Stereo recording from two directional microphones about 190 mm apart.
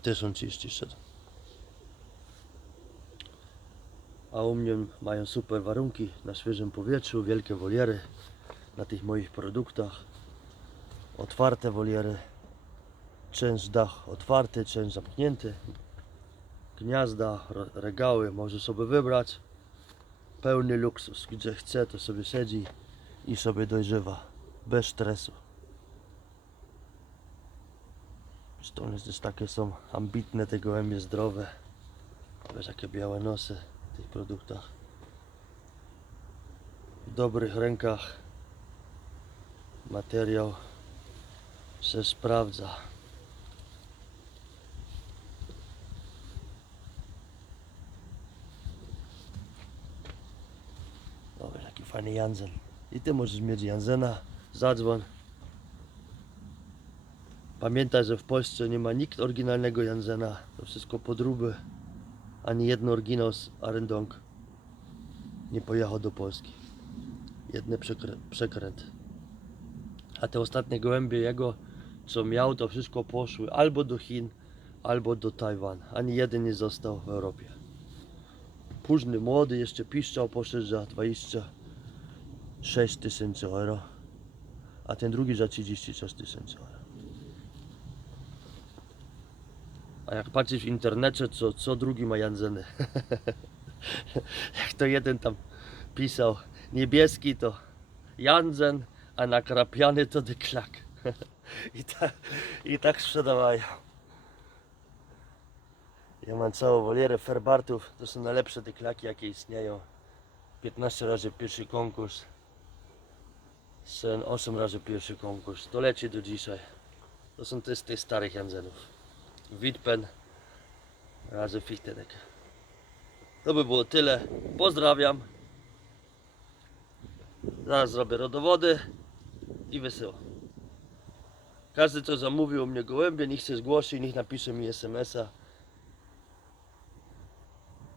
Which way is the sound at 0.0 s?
10° left (ahead or behind).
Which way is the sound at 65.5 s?
10° left (ahead or behind).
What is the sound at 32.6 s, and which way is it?
Speech, 5° left (ahead or behind).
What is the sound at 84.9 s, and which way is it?
Speech, 20° right (ahead or behind).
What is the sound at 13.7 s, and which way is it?
Speech, 20° right (ahead or behind).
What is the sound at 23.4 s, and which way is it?
Speech, 20° right (ahead or behind).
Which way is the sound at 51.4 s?
30° right (ahead or behind).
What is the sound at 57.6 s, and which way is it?
Speech, 5° left (ahead or behind).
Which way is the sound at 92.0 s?
10° right (ahead or behind).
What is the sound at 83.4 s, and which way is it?
Speech, 20° right (ahead or behind).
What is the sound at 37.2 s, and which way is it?
Speech, centre (ahead or behind).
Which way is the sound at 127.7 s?
5° left (ahead or behind).